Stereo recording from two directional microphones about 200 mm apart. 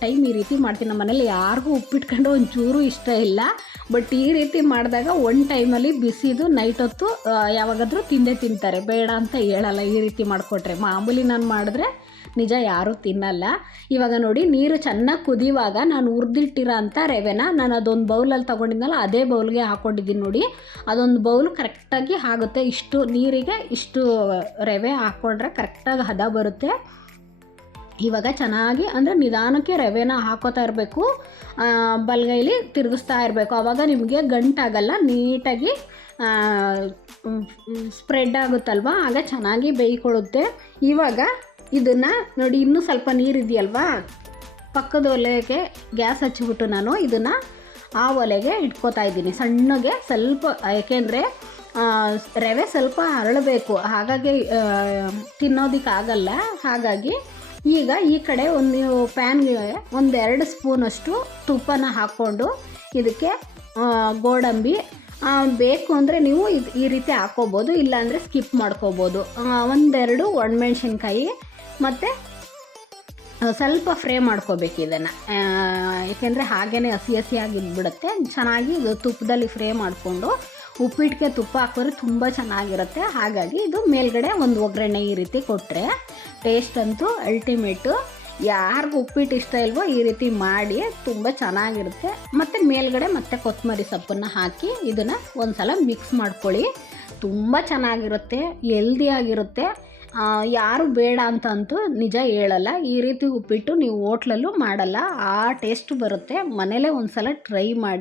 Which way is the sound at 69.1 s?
15° left (ahead or behind).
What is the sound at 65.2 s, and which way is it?
Speech, 15° left (ahead or behind).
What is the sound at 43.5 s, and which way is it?
Speech, 15° left (ahead or behind).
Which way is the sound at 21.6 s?
25° left (ahead or behind).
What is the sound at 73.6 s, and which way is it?
Speech, 15° left (ahead or behind).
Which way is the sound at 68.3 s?
25° left (ahead or behind).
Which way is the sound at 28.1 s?
25° left (ahead or behind).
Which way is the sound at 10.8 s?
30° left (ahead or behind).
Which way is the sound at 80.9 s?
15° left (ahead or behind).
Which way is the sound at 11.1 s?
20° left (ahead or behind).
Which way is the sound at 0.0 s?
20° left (ahead or behind).